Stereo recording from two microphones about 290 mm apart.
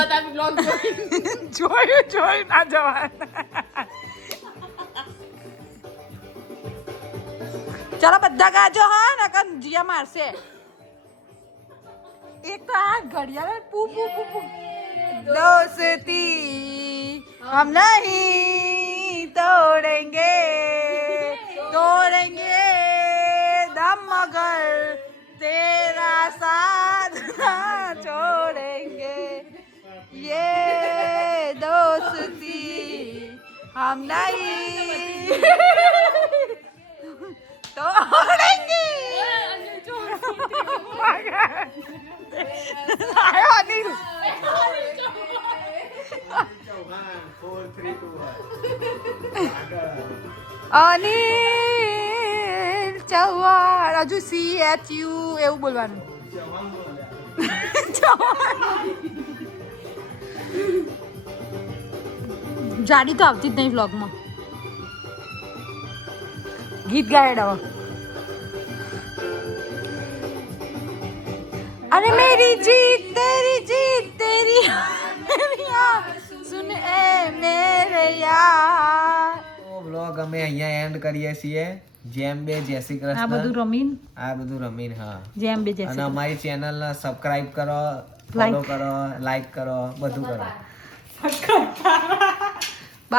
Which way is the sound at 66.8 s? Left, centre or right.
Centre.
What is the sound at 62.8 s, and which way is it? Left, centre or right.
A woman's voice, centre.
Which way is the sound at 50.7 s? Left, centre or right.
Centre.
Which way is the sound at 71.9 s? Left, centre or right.
Centre.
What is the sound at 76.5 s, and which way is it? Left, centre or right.
Child singing, centre.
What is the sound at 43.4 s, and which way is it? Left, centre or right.
Speech, centre.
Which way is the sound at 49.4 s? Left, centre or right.
Centre.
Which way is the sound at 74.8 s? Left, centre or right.
Centre.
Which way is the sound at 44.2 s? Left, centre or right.
Centre.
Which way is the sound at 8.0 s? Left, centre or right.
Centre.